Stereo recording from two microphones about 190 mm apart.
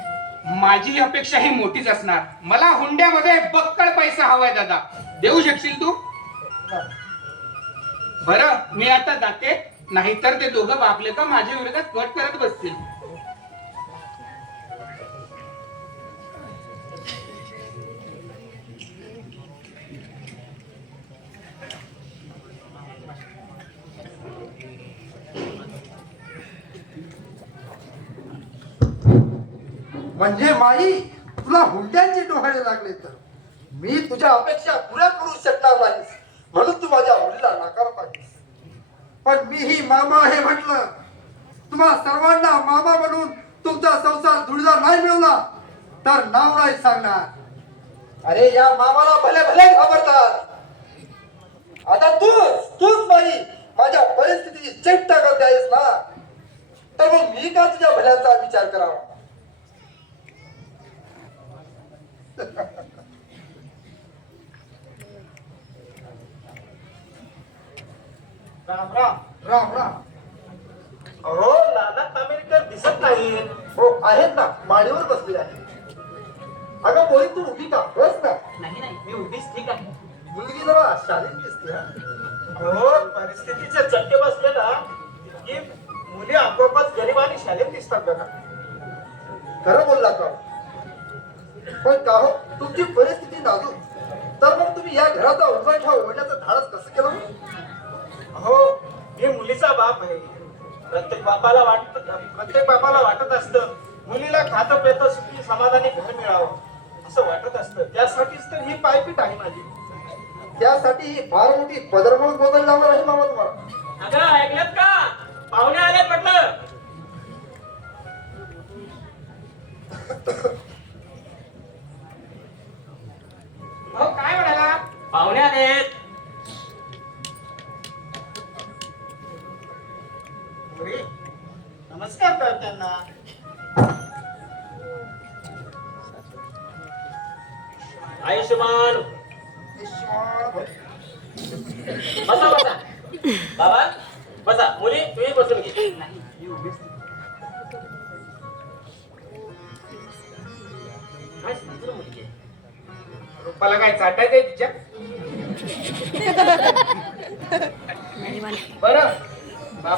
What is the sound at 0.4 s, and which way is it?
A woman's voice, 25° left (ahead or behind).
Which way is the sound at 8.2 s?
25° left (ahead or behind).